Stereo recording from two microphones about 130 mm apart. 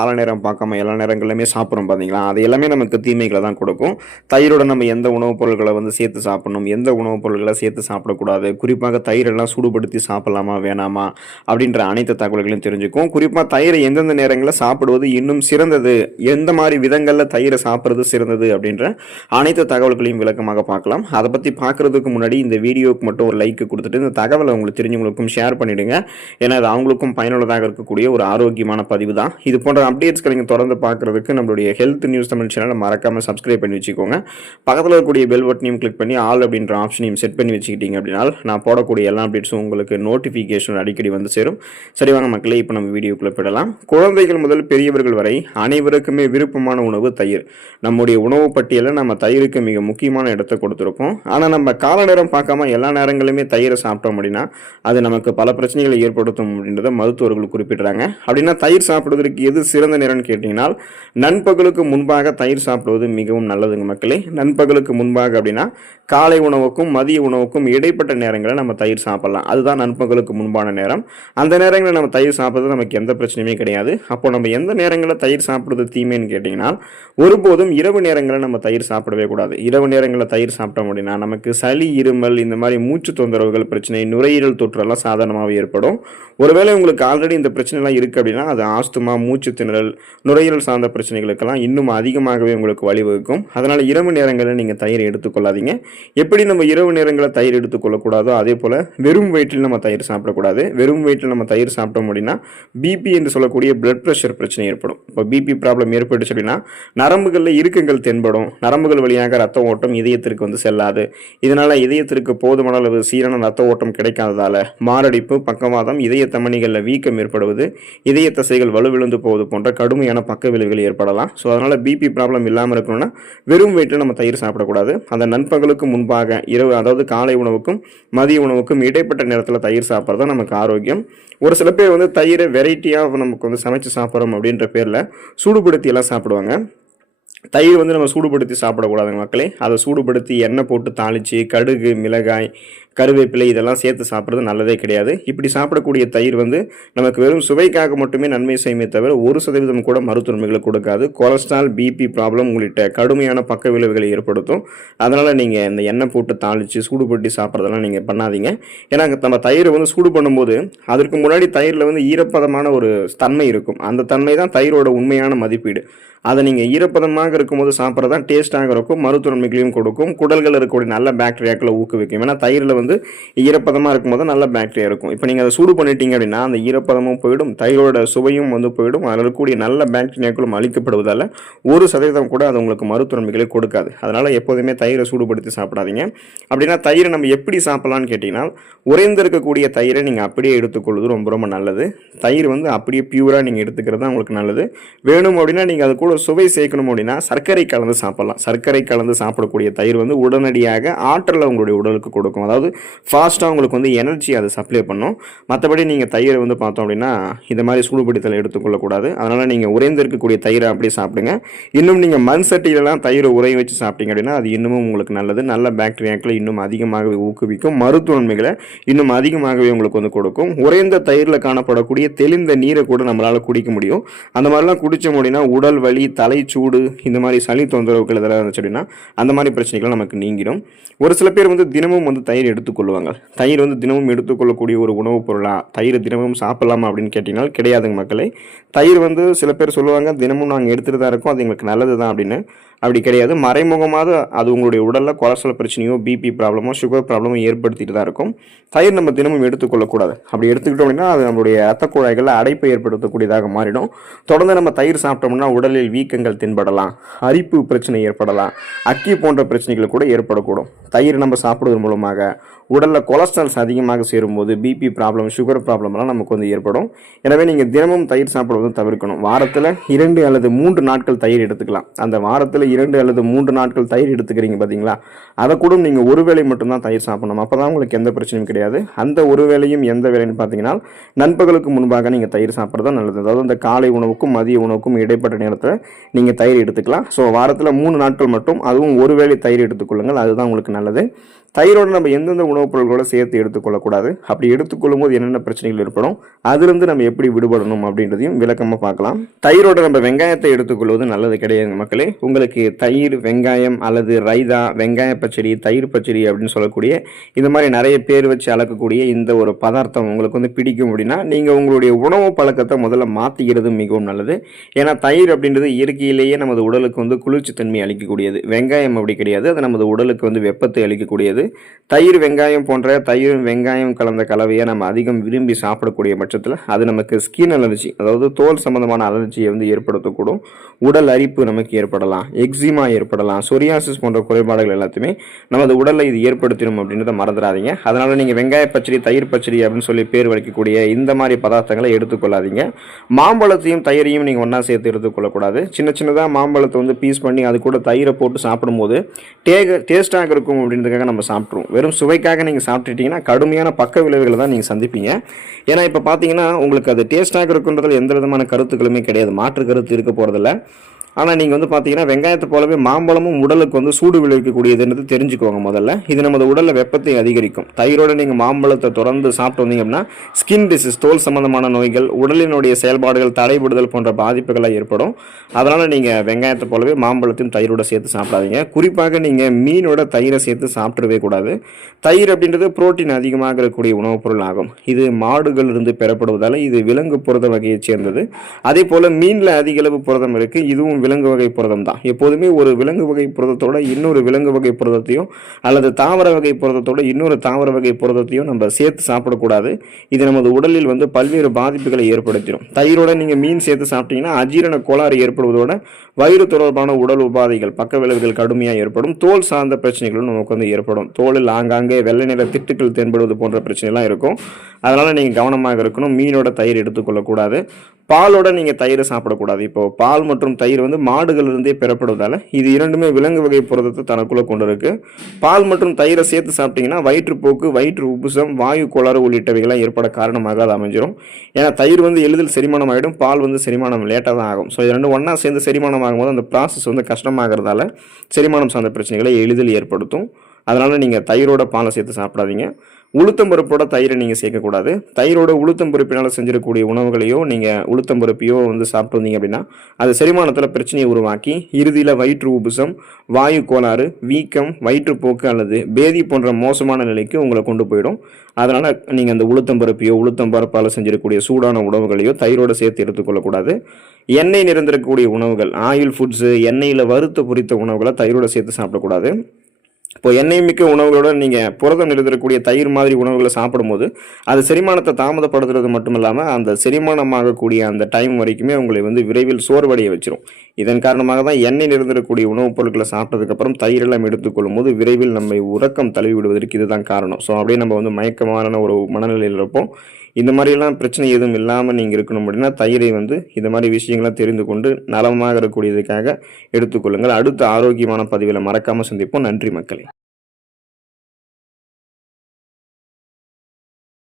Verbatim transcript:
கால நேரம் பார்க்காம எல்லா நேரங்கள்லையுமே சாப்பிட்றோம் பார்த்தீங்களா, அது எல்லாமே நமக்கு தீமைகளை தான் கொடுக்கும். தயிரோட நம்ம எந்த உணவுப் பொருட்களை வந்து சேர்த்து சாப்பிடணும், எந்த உணவுப் பொருட்களை சேர்த்து சாப்பிடக்கூடாது, குறிப்பாக தயிரெல்லாம் சூடுபடுத்தி சாப்பிடலாமா வேணாமா அப்படின்ற அனைத்து தகவல்களையும் தெரிஞ்சுக்கும். குறிப்பாக தயிரை எந்தெந்த நேரங்களில் சாப்பிடுவது இன்னும் சிறந்தது, எந்த மாதிரி விதங்களில் தயிரை சாப்பிட்றது சிறந்தது அப்படின்ற அனைத்து தகவல்களையும் விளக்கமாக பார்க்கலாம். அதை பற்றி பார்க்குறதுக்கு முன்னாடி இந்த வீடியோவுக்கு மட்டும் ஒரு லைக் கொடுத்துட்டு இந்த தகவலை உங்களுக்கு தெரிஞ்சவங்களுக்கும் ஷேர் பண்ணிவிடுங்க. ஏன்னா அது அவங்களுக்கும் பயனுள்ளதாக இருக்கக்கூடிய ஒரு ஆரோக்கியமான பதிவு தான். இது போன்ற அப்டேட்ஸ்களை நீங்கள் தொடர்ந்து பார்க்குறதுக்கு நம்மளுடைய ஹெல்த் நியூஸ் தமிழ் சேனலை மறக்காமல் சப்ஸ்கிரைப் பண்ணி வச்சுக்கோங்க. பக்கத்தில் இருக்கக்கூடிய பெல் பட்டனையும் கிளிக் பண்ணி ஆல் அப்படின்ற ஆப்ஷனையும் செட் பண்ணி வச்சுக்கிட்டீங்க அப்படின்னா நான் போடக்கூடிய எல்லா அப்டேட்ஸும் உங்களுக்கு நோட்டிஃபிகேஷன் அடிக்கடி வந்து சேரும். சரி வாங்க மக்களே, இப்போ நம்ம வீடியோக்குள்ளே போயிடலாம். குழந்தைகள் முதல் பெரியவர்கள் வரை அனைவருக்குமே விருப்பமான உணவு தயிர். நம்முடைய உணவு பட்டியலில் நம்ம தயிருக்கு மிக முக்கியமான இடத்தை கொடுத்துருக்கோம். ஆனால் நம்ம கால நேரம் பார்க்காம எல்லா நேரங்களுமே தயிரை சாப்பிட்டோம் அப்படின்னா அது நமக்கு பல பிரச்சனைகளை ஏற்படுத்தும் அப்படின்றத மருத்துவர்கள் குறிப்பிடுறாங்க. அப்படின்னா தயிர் சாப்பிடுவதற்கு எது சிறந்த நேரம்னு கேட்டீங்கன்னா நண்பகலுக்கு முன்பாக தயிர் சாப்பிடுவது மிகவும் நல்லதுங்க மக்களே. நண்பகலுக்கு முன்பாக அப்படின்னா காலை உணவுக்கும் மதிய உணவுக்கும் இடைப்பட்ட நேரங்களில் நம்ம தயிர் சாப்பிடலாம். அதுதான் நண்பகலுக்கு முன்பான நேரம். அந்த நேரங்களில் நம்ம தயிர் சாப்பிட்றது நமக்கு எந்த பிரச்சனையுமே கிடையாது. அப்போ நம்ம எந்த நேரங்களில் தயிர் சாப்பிடுறது தீமைன்னு கேட்டிங்கன்னா ஒருபோதும் இரவு நேரங்களில் நம்ம தயிர் சாப்பிடவே கூடாது. இரவு நேரங்களில் தயிர் சாப்பிட்டோம் அப்படின்னா நமக்கு சளி, இருமல், இந்த மாதிரி மூச்சு தொந்தரவுகள் பிரச்சனை, நுரையீரல் தொற்றெல்லாம் சாதாரணமாகவே ஏற்படும். ஒருவேளை உங்களுக்கு ஆல்ரெடி இந்த பிரச்சனைலாம் இருக்குது அப்படின்னா அது ஆஸ்துமா, மூச்சு திணறல், நுரையீரல் சார்ந்த பிரச்சனைகளுக்கெல்லாம் இன்னும் அதிகமாகவே உங்களுக்கு வழிவகுக்கும். அதனால் இரவு நேரங்களில் நீங்கள் தயிர் எடுத்துக்கொள்ளாதீங்க. எப்படி நம்ம இரவு நேரங்களில் தயிர் எடுத்துக்கொள்ளக்கூடாதோ அதே போல் வெறும் வயிற்றில் நம்ம தயிர் சாப்பிடக்கூடாது. வெறும் வயிற்றில் நம்ம தயிர் சாப்பிட்டோம் அப்படின்னா பிபி என்று சொல்லக்கூடிய பிளட் ப்ரெஷர் பிரச்சனை ஏற்படும். இப்போ பிபி ப்ராப்ளம் ஏற்பட்டுச்சு அப்படின்னா நரம்புகளில் இறுக்கங்கள் தென்படும். நரம்புகள் வழியாக ரத்த ஓட்டம் இதயத்திற்கு வந்து செல்லாது. இதனால் இதயத்திற்கு போதுமான அளவு சீரான ரத்த ஓட்டம் கிடைக்காததால் மாரடைப்பு, பக்கவாதம், இதய தமனிகளில் வீக்கம் ஏற்படுவது, இதய தசைகள் வலுவிழந்து போவது போன்ற கடுமையான பக்க விளைவுகள் ஏற்படலாம். ஸோ அதனால் பிபி ப்ராப்ளம் இல்லாமல் இருக்கணும்னா வெறும் வயிற்றில் நம்ம தயிர் சாப்பிடக்கூடாது. அந்த நண்பகலுக்கு முன்பாக இரவு, அதாவது காலை உணவுக்கும் மதிய உணவுக்கும் இடைப்பட்ட நேரத்தில் தயிர் சாப்பிட்றது தான் நமக்கு ஆரோக்கியம். ஒரு சில பேர் வந்து தயிரை வெரைட்டியாக நமக்கு வந்து சமைச்சு சாப்பிட்றோம் அப்படின்ற பேரில் சூடுபடுத்தி எல்லாம் சாப்பிடுவாங்க. தயிர் வந்து நம்ம சூடுபடுத்தி சாப்பிடக்கூடாதுங்க மக்களே. அதை சூடுபடுத்தி எண்ணெய் போட்டு தாளித்து கடுகு, மிளகாய், கருவேப்பிலை இதெல்லாம் சேர்த்து சாப்பிட்றது நல்லதே கிடையாது. இப்படி சாப்பிடக்கூடிய தயிர் வந்து நமக்கு வெறும் சுவைக்காக மட்டுமே நன்மை செய்யுமே தவிர ஒரு சதவீதம் கூட மருத்துவமைகளை கொடுக்காது. கொலஸ்ட்ரால், பிபி ப்ராப்ளம் உள்ளிட்ட கடுமையான பக்க விளைவுகளை ஏற்படுத்தும். அதனால் நீங்கள் இந்த எண்ணெய் போட்டு தாளித்து சூடுபடுத்தி சாப்பிட்றதெல்லாம் நீங்கள் பண்ணாதீங்க. ஏன்னா நம்ம தயிரை வந்து சூடு பண்ணும்போது அதற்கு முன்னாடி தயிரில் வந்து ஈரப்பதமான ஒரு தன்மை இருக்கும். அந்த தன்மை தான் தயிரோட உண்மையான மதிப்பீடு. அதை நீங்கள் ஈரப்பதமாக இருக்கும்போது சாப்பிட்றது தான் டேஸ்ட்டாக இருக்கும், மருத்துவ நன்மைகளையும் கொடுக்கும், குடல்கள் இருக்கக்கூடிய நல்ல பாக்டீரியாக்களை ஊக்குவிக்கும். ஏன்னா தயிரில் வந்து ஈரப்பதமாக இருக்கும்போது நல்ல பாக்டீரியா இருக்கும். இப்போ நீங்கள் அதை சூடு பண்ணிட்டீங்க அப்படின்னா அந்த ஈரப்பதமும் போயிடும், தயிரோட சுவையும் வந்து போயிடும், அதில் இருக்கக்கூடிய நல்ல பாக்டீரியாக்களும் அழிக்கப்படுவதால் ஒரு சதவீதம் கூட அது உங்களுக்கு மருத்துவ நன்மைகளை கொடுக்காது. அதனால் எப்போதுமே தயிரை சூடுபடுத்தி சாப்பிடாதீங்க. அப்படின்னா தயிரை நம்ம எப்படி சாப்பிடலான்னு கேட்டிங்கன்னா உறைந்திருக்கக்கூடிய தயிரை நீங்கள் அப்படியே எடுத்துக்கொள்வது ரொம்ப ரொம்ப நல்லது. தயிர் வந்து அப்படியே பியூராக நீங்கள் எடுத்துக்கிறது தான் உங்களுக்கு நல்லது. வேணும் அப்படின்னா நீங்கள் அது கூட சுவை சேர்க்கணும் அப்படின்னா சர்க்கரை கலந்து சாப்பிடலாம். சர்க்கரை கலந்து சாப்பிடக்கூடிய தயிர் வந்து உடனடியாக ஆற்றலை உங்களுடைய உடலுக்கு கொடுக்கும். அதாவது ஃபாஸ்ட்டாக உங்களுக்கு வந்து எனர்ஜி அதை சப்ளை பண்ணும். மற்றபடி நீங்கள் தயிரை வந்து பார்த்தோம் அப்படின்னா இந்த மாதிரி சூடுபடுத்தலை எடுத்துக்கொள்ளக்கூடாது. அதனால் நீங்கள் உறைந்து இருக்கக்கூடிய தயிரை அப்படியே சாப்பிடுங்க. இன்னும் நீங்கள் மண் சட்டியிலலாம் தயிரை உரைய வச்சு சாப்பிட்டீங்க அப்படின்னா அது இன்னமும் உங்களுக்கு நல்லது. நல்ல பாக்டீரியாக்களை இன்னும் அதிகமாகவே ஊக்குவிக்கும், மருத்துவ நன்மைகளை இன்னும் அதிகமாகவே உங்களுக்கு வந்து கொடுக்கும். உறைந்த தயிரில் காணப்படக்கூடிய தெளிந்த நீரை கூட நம்மளால் குடிக்க முடியும். அந்த மாதிரிலாம் குடித்தோம் அப்படின்னா உடல் வலி, தலைச்சூடு, இந்த மாதிரி சளி தொந்தரவுகள் இதெல்லாம் இருந்துச்சு அப்படின்னா அந்த மாதிரி பிரச்சனைகள் நமக்கு நீங்கிடும். ஒரு சில பேர் வந்து தினமும் வந்து தயிர் எடுத்துக்கொள்வாங்க. தயிர் வந்து தினமும் எடுத்துக்கொள்ளக்கூடிய ஒரு உணவுப் பொருளா, தயிர் தினமும் சாப்பிடலாமா அப்படின்னு கேட்டிங்கன்னா கிடையாதுங்க மக்களே. தயிர் வந்து சில பேர் சொல்லுவாங்க தினமும் நாங்கள் எடுத்துகிட்டு தான் இருக்கோம், அது எங்களுக்கு நல்லது தான் அப்படின்னு. அப்படி கிடையாது. மறைமுகமாக அது உங்களுடைய உடலில் கொலஸ்ட்ரால் பிரச்சனையோ, பிபி ப்ராப்ளமோ, சுகர் ப்ராப்ளமோ ஏற்படுத்திட்டு தான் இருக்கும். தயிர் நம்ம தினமும் எடுத்துக்கொள்ளக்கூடாது. அப்படி எடுத்துக்கிட்டோம் அப்படின்னா அது நம்மளுடைய ரத்த குழாய்களில் அடைப்பை ஏற்படுத்தக்கூடியதாக மாறிடும். தொடர்ந்து நம்ம தயிர் சாப்பிட்டோம்னா உடலில் வீக்கங்கள் தென்படலாம், அரிப்பு பிரச்சனை ஏற்படலாம், அக்கி போன்ற பிரச்சனைகள் கூட ஏற்படக்கூடும். தயிர் நம்ம சாப்பிடுவதன் மூலமாக உடலில் கொலஸ்ட்ரால்ஸ் அதிகமாக சேரும்போது பிபி ப்ராப்ளம், சுகர் ப்ராப்ளம்லாம் நமக்கு வந்து ஏற்படும். எனவே நீங்கள் தினமும் தயிர் சாப்பிடுவதும் தவிர்க்கணும். வாரத்தில் இரண்டு அல்லது மூன்று நாட்கள் தயிர் எடுத்துக்கலாம். அந்த வாரத்தில் இரண்டு அல்லது மூன்று நாட்கள் தயிர் எடுத்துக்கிறீங்க பார்த்தீங்களா, அதை கூட நீங்கள் ஒரு வேளை மட்டும்தான் தயிர் சாப்பிடணும். அப்போ தான் உங்களுக்கு எந்த பிரச்சனையும் கிடையாது. அந்த ஒரு வேளையும் எந்த வேலைன்னு பார்த்தீங்கன்னா நண்பகலுக்கு முன்பாக நீங்கள் தயிர் சாப்பிட்றது தான் நல்லது. அதாவது அந்த காலை உணவுக்கும் மதிய உணவுக்கும் இடைப்பட்ட நேரத்தில் நீங்கள் தயிர் எடுத்துக்கலாம். ஸோ வாரத்தில் மூணு நாட்கள் மட்டும், அதுவும் ஒரு வேளை தயிர் எடுத்துக்கொள்ளுங்கள். அதுதான் உங்களுக்கு நல்லது. தயிரோடு நம்ம எந்தெந்த உணவுப் பொருட்களோட சேர்த்து எடுத்துக்கொள்ளக்கூடாது, அப்படி எடுத்துக்கொள்ளும் போது என்னென்ன பிரச்சனைகள் ஏற்படும், அதிலிருந்து நம்ம எப்படி விடுபடணும் அப்படின்றதையும் விளக்கமாக பார்க்கலாம். தயிரோட நம்ம வெங்காயத்தை எடுத்துக்கொள்வது நல்லது கிடையாது மக்களே. உங்களுக்கு தயிர், வெங்காயம் அல்லது ரைதா, வெங்காய பச்சடி, தயிர் பச்சடி அப்படின்னு சொல்லக்கூடிய இந்த மாதிரி நிறைய பேர் வச்சு அளக்கக்கூடிய இந்த ஒரு பதார்த்தம் உங்களுக்கு வந்து பிடிக்கும் அப்படின்னா நீங்கள் உங்களுடைய உணவு பழக்கத்தை முதல்ல மாற்றிக்கிறது மிகவும் நல்லது. ஏன்னா தயிர் அப்படின்றது இயற்கையிலேயே நமது உடலுக்கு வந்து குளிர்ச்சி தன்மை அளிக்கக்கூடியது. வெங்காயம் அப்படி கிடையாது, அது நமது உடலுக்கு வந்து வெப்பத்தை அளிக்கக்கூடியது. தயிர் வெங்காயம் போன்ற தயிர் வெங்காயம் கலந்த கலவையை நம்ம அதிகம் விரும்பி சாப்பிடக்கூடிய பட்சத்தில் அது நமக்கு ஸ்கின் அலர்ஜி, அதாவது தோல் சம்பந்தமான அலர்ஜியை வந்து ஏற்படுத்தக்கூடும். உடல் அரிப்பு நமக்கு ஏற்படலாம், எக்ஸிமா ஏற்படலாம், சொரியாசிஸ் போன்ற குறைபாடுகள் எல்லாத்தையுமே நமது உடலில் இது ஏற்படுத்திடும் அப்படின்றத மறந்துடாதீங்க. அதனால நீங்கள் வெங்காய பச்சடி, தயிர் பச்சடி அப்படின்னு சொல்லி பேர் வைக்கக்கூடிய இந்த மாதிரி பதார்த்தங்களை எடுத்துக்கொள்ளாதீங்க. மாம்பழத்தையும் தயிரையும் நீங்கள் ஒன்றா சேர்த்து எடுத்துக்கொள்ளக்கூடாது. சின்ன சின்னதாக மாம்பழத்தை வந்து பீஸ் பண்ணி அது கூட தயிரை போட்டு சாப்பிடும்போது டேக டேஸ்டாக இருக்கும் அப்படின்றதுக்காக நம்ம சாப்பிட்ருவோம். வெறும் சுவைக்காக நீங்கள் சாப்பிட்டுட்டீங்கன்னா கடுமையான பக்க விளைவுகளை தான் நீங்கள் சந்திப்பீங்க. ஏன்னா இப்போ பார்த்தீங்கன்னா உங்களுக்கு அது டேஸ்டாக இருக்குன்றதுல எந்த விதமான கருத்துக்களுமே கிடையாது, மாற்று கருத்து இருக்க போகிறதில்ல. ஆனால் நீங்கள் வந்து பார்த்தீங்கன்னா வெங்காயத்தை போலவே மாம்பழமும் உடலுக்கு வந்து சூடு விளைவிக்கக்கூடியதுன்றது தெரிஞ்சுக்குவாங்க முதல்ல. இது நமது உடலில் வெப்பத்தை அதிகரிக்கும். தயிரோடு நீங்கள் மாம்பழத்தை தொடர்ந்து சாப்பிட்டு வந்தீங்க அப்படின்னா ஸ்கின் டிசீஸ், தோல் சம்பந்தமான நோய்கள், உடலினுடைய செயல்பாடுகள் தடைபடுதல் போன்ற பாதிப்புகளாக ஏற்படும். அதனால் நீங்கள் வெங்காயத்தை போலவே மாம்பழத்தையும் தயிரோட சேர்த்து சாப்பிடாதீங்க. குறிப்பாக நீங்கள் மீனோட தயிரை சேர்த்து சாப்பிடவே கூடாது. தயிர் அப்படின்றது புரோட்டீன் அதிகமாக இருக்கக்கூடிய உணவுப் பொருள் ஆகும். இது மாடுகள் இருந்து பெறப்படுவதால் இது விலங்கு புரத வகையை சேர்ந்தது. அதே போல் மீனில் அதிக அளவு புரதம் இருக்குது. இதுவும் விலங்கு வகை புரதம் தான். எப்போதுமே ஒரு விலங்கு வகை புரதத்தோட இன்னொரு விலங்கு வகை புரதத்தையும் அல்லது தாவர வகை புரதத்தோட இன்னொரு தாவர வகை புரதத்தையும் நம்ம சேர்த்து சாப்பிடக்கூடாது. இது நமது உடலில் வந்து பல்வேறு பாதிப்புகளை ஏற்படுத்திடும். தயிரோட நீங்கள் மீன் சேர்த்து சாப்பிட்டீங்கன்னா அஜீரண கோளாறு ஏற்படுவதோட வயிறு தொடர்பான உடல் உபாதைகள், பக்க விளைவுகள் கடுமையாக ஏற்படும். தோல் சார்ந்த பிரச்சனைகளும் நமக்கு வந்து ஏற்படும். தோலில் ஆங்காங்கே வெள்ளை நிற திட்டுக்கள் தென்படுவது போன்ற பிரச்சனைலாம் இருக்கும். அதனால் நீங்கள் கவனமாக இருக்கணும். மீனோட தயிர் எடுத்துக்கொள்ளக்கூடாது. பாலோட நீங்கள் தயிரை சாப்பிடக்கூடாது. இப்போ பால் மற்றும் தயிர் வந்து மாடுகளிலிருந்தே பெறப்படுவதால் இது இரண்டுமே விலங்கு வகை புரதத்தை தனக்குள்ளே கொண்டு இருக்கு. பால் மற்றும் தயிரை சேர்த்து சாப்பிட்டீங்கன்னா வயிற்றுப்போக்கு, வயிற்று உப்புசம், வாயு கோளாறு உள்ளிட்டவைகள்லாம் ஏற்பட காரணமாக அது அமைஞ்சிடும். ஏன்னா தயிர் வந்து எளிதில் செரிமானம் ஆகிடும், பால் வந்து செரிமானம் லேட்டாக தான் ஆகும். ஸோ இது ரெண்டு ஒன்றா சேர்ந்து செரிமானம் ஆகும்போது அந்த ப்ராசஸ் வந்து கஷ்டமாகிறதால செரிமானம் சார்ந்த பிரச்சனைகளை எளிதில் ஏற்படுத்தும். அதனால் நீங்கள் தயிரோட பாலை சேர்த்து சாப்பிடாதீங்க. உளுத்தம்பருப்போட தயிரை நீங்கள் சேர்க்கக்கூடாது. தயிரோட உளுத்தம்பருப்பினால் செஞ்சிடக்கூடிய உணவுகளையோ நீங்கள் உளுத்தம்பருப்பையோ வந்து சாப்பிட்டு வந்தீங்க அப்படின்னா அது செரிமானத்தில் பிரச்சனையை உருவாக்கி இறுதியில் வயிற்று உப்புசம், வாயு கோளாறு, வீக்கம், வயிற்றுப்போக்கு அல்லது பேதி போன்ற மோசமான நிலைக்கு உங்களை கொண்டு போயிடும். அதனால் நீங்கள் அந்த உளுத்தம்பருப்பையோ உளுத்தம்பருப்பால் செஞ்சிடக்கூடிய சூடான உணவுகளையோ தயிரோடு சேர்த்து எடுத்துக்கொள்ளக்கூடாது. எண்ணெய் நிறைந்திருக்கக்கூடிய உணவுகள், ஆயில் ஃபுட்ஸு, எண்ணெயில் வறுத்து பொரித்த உணவுகளை தயிரோடு சேர்த்து சாப்பிடக்கூடாது. இப்போ எண்ணெய் மிக்க உணவுகளோட நீங்கள் புரதம் நிறைந்திருக்கக்கூடிய தயிர் மாதிரி உணவுகளை சாப்பிடும்போது அது செரிமானத்தை தாமதப்படுத்துறது மட்டும் இல்லாமல் அந்த செரிமானமாகக்கூடிய அந்த டைம் வரைக்குமே உங்களை வந்து விரைவில் சோர்வடைய வச்சிடும். இதன் காரணமாக தான் எண்ணெய் நிறைந்திருக்கக்கூடிய உணவுப் பொருட்களை சாப்பிட்டதுக்கப்புறம் தயிரெல்லாம் எடுத்துக்கொள்ளும் போது விரைவில் நம்மை உறக்கம் தழுவி விடுவதற்கு இதுதான் காரணம். ஸோ அப்படியே நம்ம வந்து மயக்கமான ஒரு மனநிலையில் இருப்போம். இந்த மாதிரிலாம் பிரச்சனை எதுவும் இல்லாமல் நீங்கள் இருக்கணும் அப்படின்னா தயிரை வந்து இந்த மாதிரி விஷயங்கள்லாம் தெரிந்து கொண்டு நலமாக இருக்கக்கூடியதுக்காக எடுத்துக்கொள்ளுங்கள். அடுத்த ஆரோக்கியமான பதிவில் மறக்காமல் சந்திப்போம். நன்றி மக்களே.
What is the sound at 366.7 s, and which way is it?
A man's voice, 30° right (ahead or behind).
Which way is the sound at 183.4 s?
20° right (ahead or behind).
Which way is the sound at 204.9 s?
10° right (ahead or behind).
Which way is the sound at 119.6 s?
20° right (ahead or behind).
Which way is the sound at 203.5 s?
10° right (ahead or behind).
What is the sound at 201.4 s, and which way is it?
Speech, 5° right (ahead or behind).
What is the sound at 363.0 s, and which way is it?
A man's voice, 15° right (ahead or behind).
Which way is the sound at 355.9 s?
20° right (ahead or behind).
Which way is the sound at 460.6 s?
35° right (ahead or behind).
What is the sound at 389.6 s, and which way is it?
A man's voice, 25° right (ahead or behind).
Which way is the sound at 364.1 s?
30° right (ahead or behind).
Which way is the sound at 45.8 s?
20° right (ahead or behind).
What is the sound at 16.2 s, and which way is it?
A man's voice, 30° right (ahead or behind).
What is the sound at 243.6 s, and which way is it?
A man's voice, 5° left (ahead or behind).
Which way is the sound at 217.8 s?
15° right (ahead or behind).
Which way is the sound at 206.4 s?
5° right (ahead or behind).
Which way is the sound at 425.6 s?
10° right (ahead or behind).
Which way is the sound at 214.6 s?
5° right (ahead or behind).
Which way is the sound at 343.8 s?
5° right (ahead or behind).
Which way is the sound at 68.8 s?
20° right (ahead or behind).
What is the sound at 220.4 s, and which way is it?
Speech, 20° right (ahead or behind).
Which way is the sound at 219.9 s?
Centre (ahead or behind).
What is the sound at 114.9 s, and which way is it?
A man's voice, 20° right (ahead or behind).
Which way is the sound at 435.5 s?
15° right (ahead or behind).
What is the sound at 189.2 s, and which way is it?
Speech, 25° right (ahead or behind).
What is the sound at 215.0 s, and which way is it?
Speech, 15° right (ahead or behind).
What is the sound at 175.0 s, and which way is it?
A man's voice, 10° right (ahead or behind).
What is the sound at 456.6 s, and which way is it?
Speech, 10° right (ahead or behind).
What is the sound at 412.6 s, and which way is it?
A man's voice, 20° right (ahead or behind).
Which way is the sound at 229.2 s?
15° right (ahead or behind).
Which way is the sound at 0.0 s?
15° right (ahead or behind).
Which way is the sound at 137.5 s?
10° right (ahead or behind).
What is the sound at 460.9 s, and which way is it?
A man's voice, 25° right (ahead or behind).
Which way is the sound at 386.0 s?
30° right (ahead or behind).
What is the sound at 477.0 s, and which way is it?
A man's voice, 15° right (ahead or behind).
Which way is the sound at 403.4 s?
15° right (ahead or behind).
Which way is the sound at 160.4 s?
15° right (ahead or behind).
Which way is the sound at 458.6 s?
20° right (ahead or behind).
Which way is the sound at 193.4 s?
15° right (ahead or behind).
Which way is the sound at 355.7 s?
40° right (ahead or behind).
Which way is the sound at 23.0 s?
20° right (ahead or behind).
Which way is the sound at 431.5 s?
30° right (ahead or behind).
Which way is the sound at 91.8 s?
20° right (ahead or behind).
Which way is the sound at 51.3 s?
30° right (ahead or behind).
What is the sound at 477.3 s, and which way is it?
Speech, 25° right (ahead or behind).